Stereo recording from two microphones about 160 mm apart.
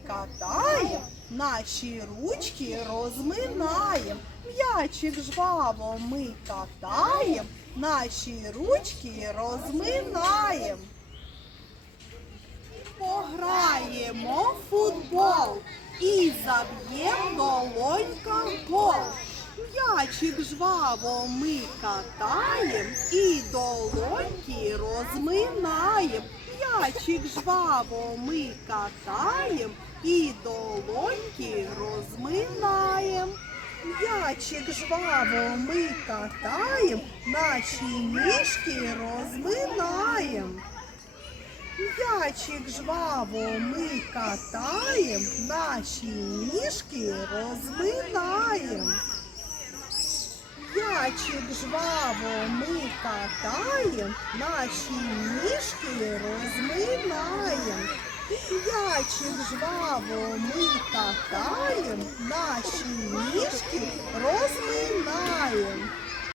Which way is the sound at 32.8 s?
30° right (ahead or behind).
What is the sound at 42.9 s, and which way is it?
A child's voice, centre (ahead or behind).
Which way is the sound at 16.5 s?
30° right (ahead or behind).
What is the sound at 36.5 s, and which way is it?
A woman's voice, 15° right (ahead or behind).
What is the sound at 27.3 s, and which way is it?
Speech, 35° right (ahead or behind).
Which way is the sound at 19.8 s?
30° right (ahead or behind).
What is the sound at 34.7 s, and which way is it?
A child's voice, 5° left (ahead or behind).